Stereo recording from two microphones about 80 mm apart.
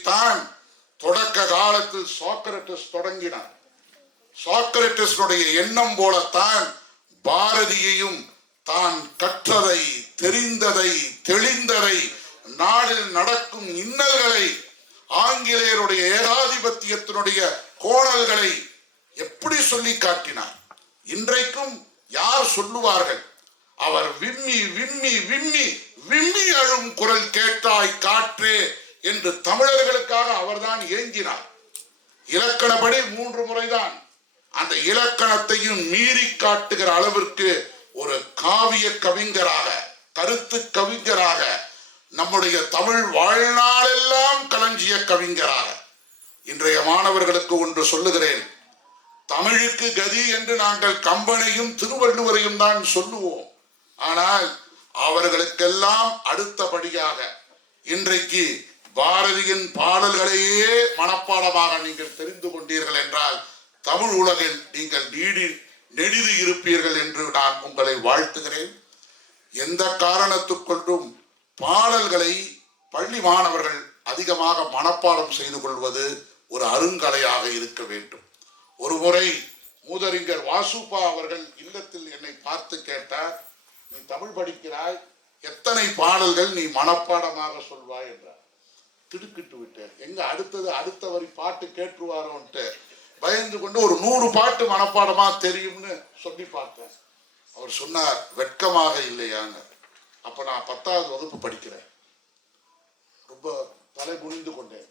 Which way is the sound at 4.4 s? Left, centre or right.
Right.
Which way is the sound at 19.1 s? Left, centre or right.
Right.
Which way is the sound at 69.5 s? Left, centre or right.
Right.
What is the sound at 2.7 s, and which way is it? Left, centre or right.
A man's voice, right.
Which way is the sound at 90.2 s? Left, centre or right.
Right.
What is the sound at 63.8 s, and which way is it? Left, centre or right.
A man's voice, right.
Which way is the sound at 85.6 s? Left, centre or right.
Right.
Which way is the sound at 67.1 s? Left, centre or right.
Right.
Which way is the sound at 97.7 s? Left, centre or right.
Right.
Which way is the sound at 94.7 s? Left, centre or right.
Right.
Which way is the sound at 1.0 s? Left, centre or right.
Right.